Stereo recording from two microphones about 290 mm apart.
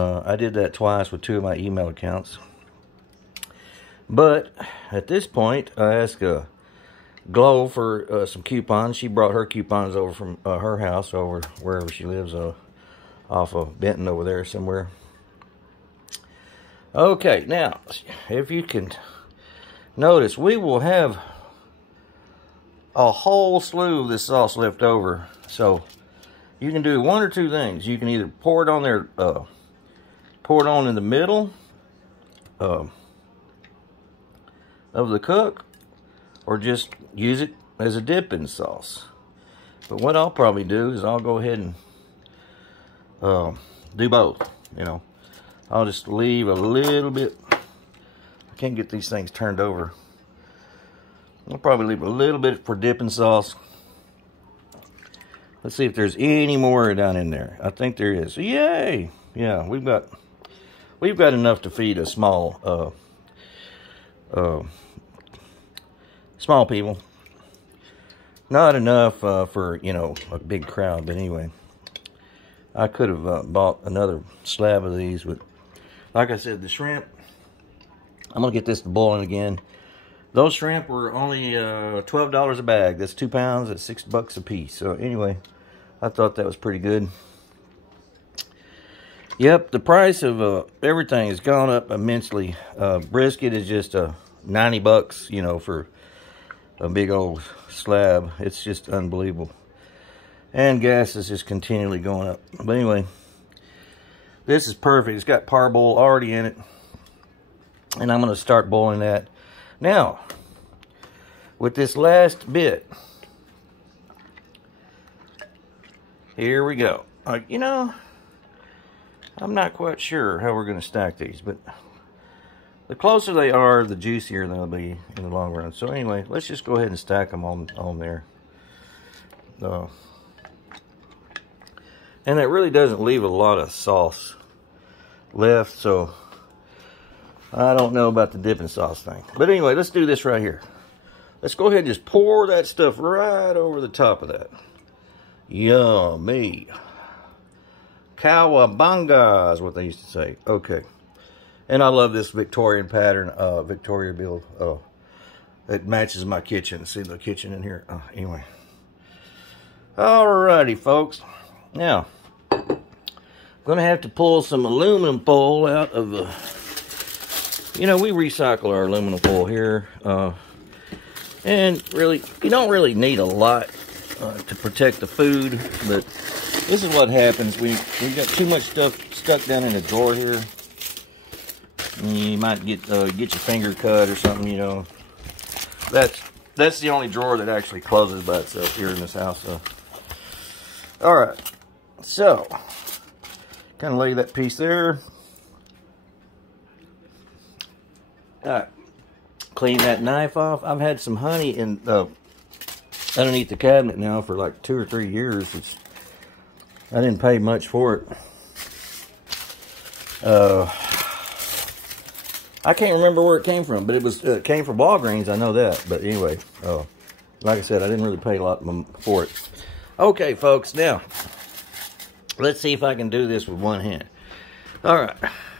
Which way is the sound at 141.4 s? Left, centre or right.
Centre.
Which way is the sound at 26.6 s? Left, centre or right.
Centre.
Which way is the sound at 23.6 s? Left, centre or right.
Centre.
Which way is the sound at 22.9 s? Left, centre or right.
Centre.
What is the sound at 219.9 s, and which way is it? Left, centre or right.
Speech, centre.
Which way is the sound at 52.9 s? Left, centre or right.
Centre.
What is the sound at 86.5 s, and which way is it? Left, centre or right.
Speech, centre.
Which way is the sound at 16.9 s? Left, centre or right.
Centre.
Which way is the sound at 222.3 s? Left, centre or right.
Centre.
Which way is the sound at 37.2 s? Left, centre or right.
Centre.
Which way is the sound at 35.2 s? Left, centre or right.
Centre.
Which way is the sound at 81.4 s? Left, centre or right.
Centre.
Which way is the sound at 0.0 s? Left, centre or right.
Centre.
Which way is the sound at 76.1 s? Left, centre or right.
Centre.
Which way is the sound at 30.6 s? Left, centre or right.
Left.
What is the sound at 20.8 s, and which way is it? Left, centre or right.
Speech, centre.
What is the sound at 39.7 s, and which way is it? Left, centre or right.
Speech, centre.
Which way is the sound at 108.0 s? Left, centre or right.
Centre.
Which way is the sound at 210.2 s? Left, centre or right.
Centre.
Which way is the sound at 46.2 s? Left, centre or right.
Centre.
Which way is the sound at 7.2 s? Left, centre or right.
Centre.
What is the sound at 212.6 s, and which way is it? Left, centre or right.
Speech, centre.